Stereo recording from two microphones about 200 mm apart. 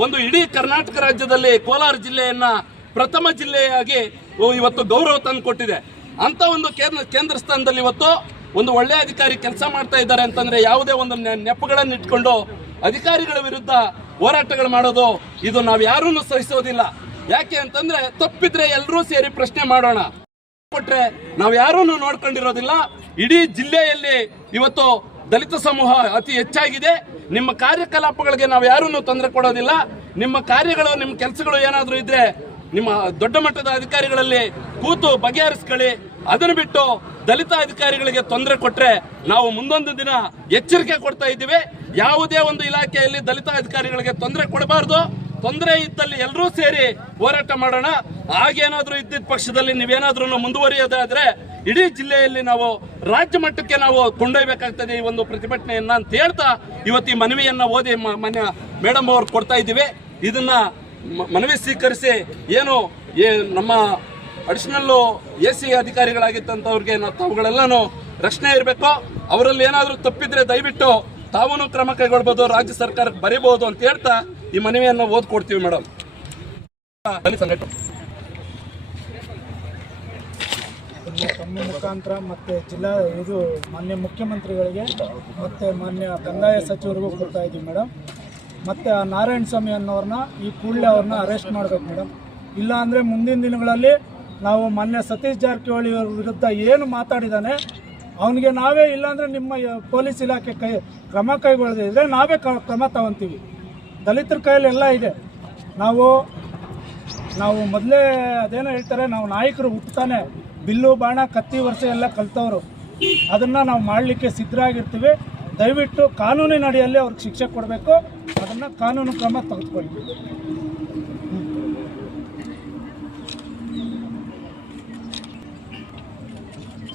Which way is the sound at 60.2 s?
15° right (ahead or behind).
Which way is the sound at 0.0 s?
15° right (ahead or behind).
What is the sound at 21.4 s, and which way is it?
A man's voice, 15° right (ahead or behind).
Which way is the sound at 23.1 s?
5° left (ahead or behind).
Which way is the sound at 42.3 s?
5° left (ahead or behind).